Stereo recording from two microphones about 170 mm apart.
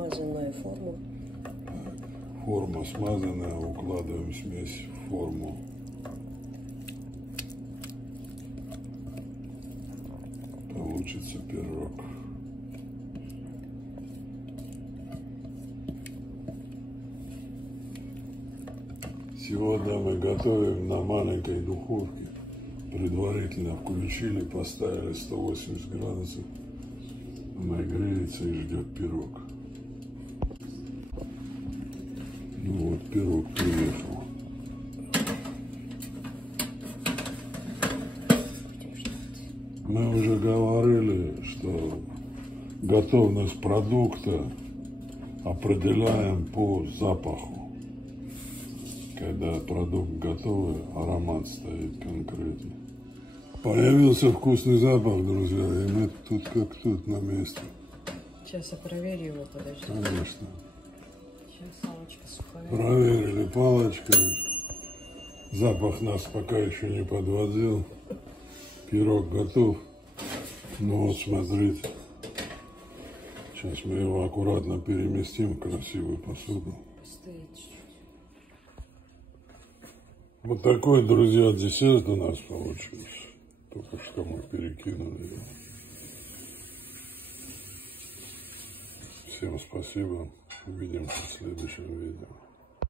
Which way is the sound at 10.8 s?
10° right (ahead or behind).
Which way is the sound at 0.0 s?
30° right (ahead or behind).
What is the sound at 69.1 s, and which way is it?
Speech, 25° right (ahead or behind).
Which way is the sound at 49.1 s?
10° right (ahead or behind).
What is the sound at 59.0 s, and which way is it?
Speech, 55° left (ahead or behind).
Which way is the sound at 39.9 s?
10° right (ahead or behind).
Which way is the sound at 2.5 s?
10° right (ahead or behind).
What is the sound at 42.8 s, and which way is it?
Speech, 10° right (ahead or behind).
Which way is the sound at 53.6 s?
15° right (ahead or behind).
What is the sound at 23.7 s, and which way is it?
A man's voice, 25° right (ahead or behind).